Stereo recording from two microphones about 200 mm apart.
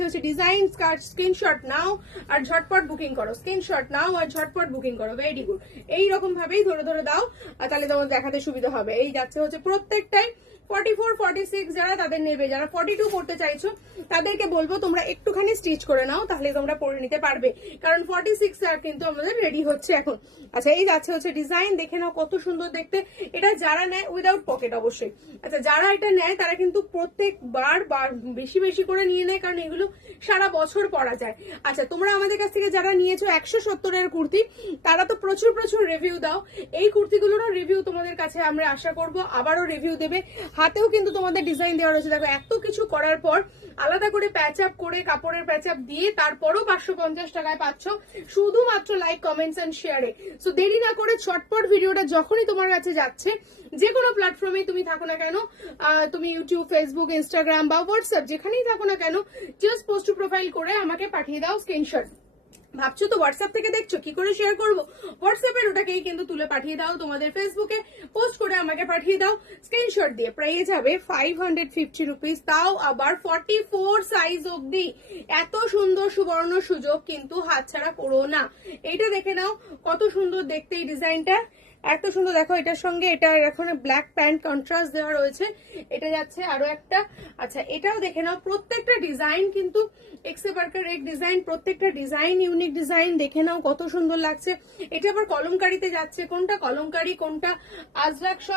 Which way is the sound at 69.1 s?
10° left (ahead or behind).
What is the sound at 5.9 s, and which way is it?
A woman's voice, 10° left (ahead or behind).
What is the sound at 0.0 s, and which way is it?
A woman's voice, 15° left (ahead or behind).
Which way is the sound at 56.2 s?
15° left (ahead or behind).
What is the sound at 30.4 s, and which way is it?
A woman's voice, 10° left (ahead or behind).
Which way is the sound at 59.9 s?
10° left (ahead or behind).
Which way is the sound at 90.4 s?
10° left (ahead or behind).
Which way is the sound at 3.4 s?
10° left (ahead or behind).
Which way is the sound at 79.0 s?
10° left (ahead or behind).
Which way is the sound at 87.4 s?
10° left (ahead or behind).